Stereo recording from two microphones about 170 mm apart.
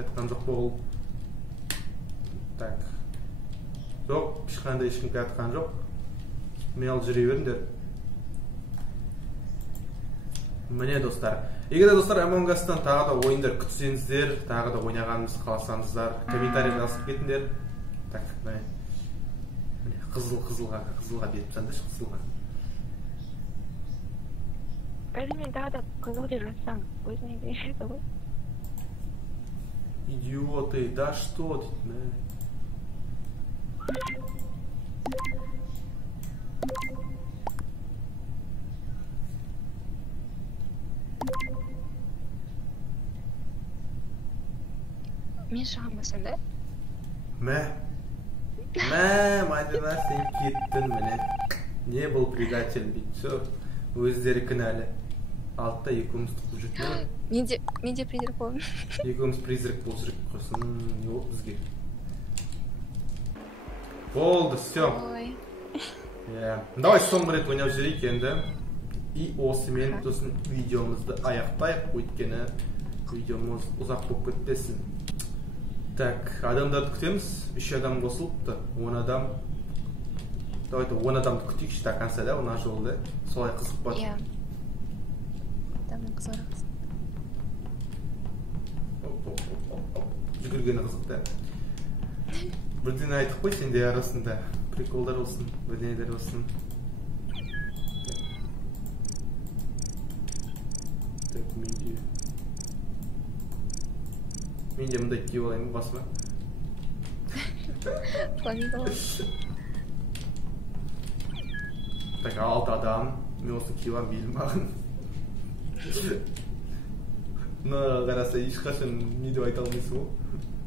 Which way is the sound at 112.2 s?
10° right (ahead or behind).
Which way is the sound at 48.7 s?
Centre (ahead or behind).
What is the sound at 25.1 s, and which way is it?
A woman's voice, centre (ahead or behind).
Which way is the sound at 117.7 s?
10° right (ahead or behind).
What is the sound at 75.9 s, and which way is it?
A man's voice, 10° right (ahead or behind).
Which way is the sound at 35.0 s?
Centre (ahead or behind).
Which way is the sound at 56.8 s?
Centre (ahead or behind).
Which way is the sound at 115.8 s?
10° right (ahead or behind).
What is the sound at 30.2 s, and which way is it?
Speech, 10° right (ahead or behind).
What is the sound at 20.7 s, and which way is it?
Speech, 10° right (ahead or behind).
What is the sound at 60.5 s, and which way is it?
Speech, centre (ahead or behind).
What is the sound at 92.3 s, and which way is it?
Speech, 5° right (ahead or behind).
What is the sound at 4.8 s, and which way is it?
A man's voice, 10° right (ahead or behind).